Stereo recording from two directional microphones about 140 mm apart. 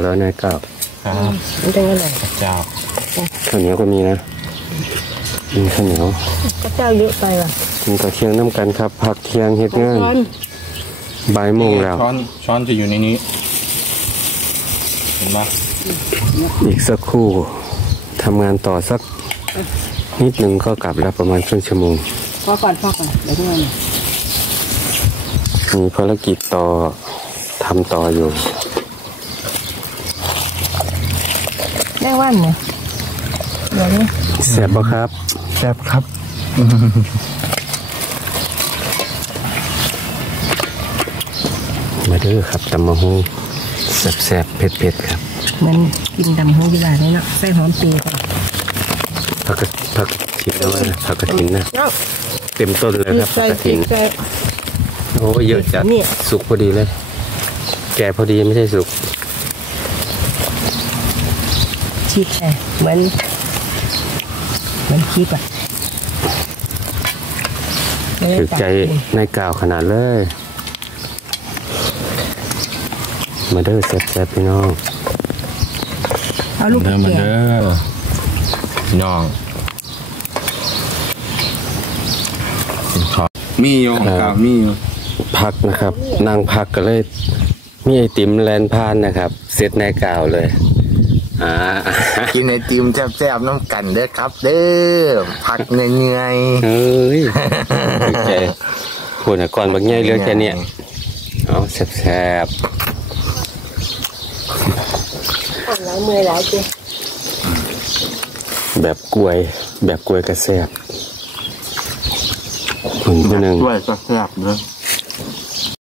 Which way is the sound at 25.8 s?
5° right (ahead or behind).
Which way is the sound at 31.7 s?
25° right (ahead or behind).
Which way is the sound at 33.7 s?
20° right (ahead or behind).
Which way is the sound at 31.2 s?
60° left (ahead or behind).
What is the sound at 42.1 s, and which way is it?
Speech, 15° right (ahead or behind).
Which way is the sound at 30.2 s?
40° left (ahead or behind).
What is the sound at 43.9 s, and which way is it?
Speech, centre (ahead or behind).